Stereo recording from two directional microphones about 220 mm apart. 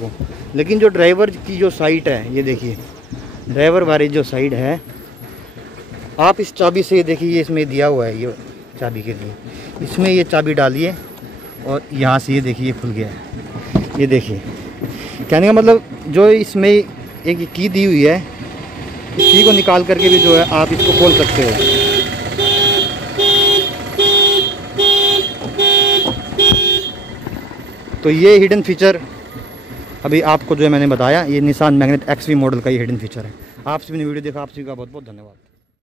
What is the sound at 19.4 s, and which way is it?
A man's voice, centre (ahead or behind).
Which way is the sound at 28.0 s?
Centre (ahead or behind).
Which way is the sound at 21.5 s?
50° right (ahead or behind).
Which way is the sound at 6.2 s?
5° right (ahead or behind).